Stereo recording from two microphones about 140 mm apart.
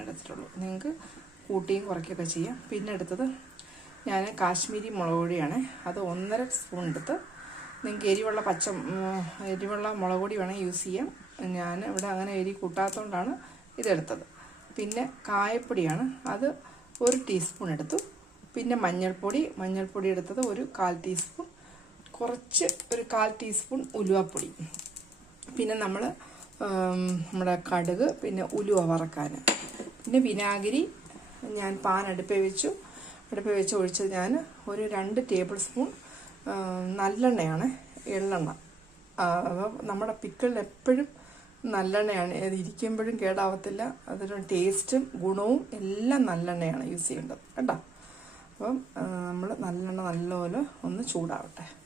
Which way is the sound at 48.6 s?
15° right (ahead or behind).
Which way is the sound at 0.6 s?
5° right (ahead or behind).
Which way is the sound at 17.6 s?
5° right (ahead or behind).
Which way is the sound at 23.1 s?
10° right (ahead or behind).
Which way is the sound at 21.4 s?
5° left (ahead or behind).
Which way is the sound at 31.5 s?
20° right (ahead or behind).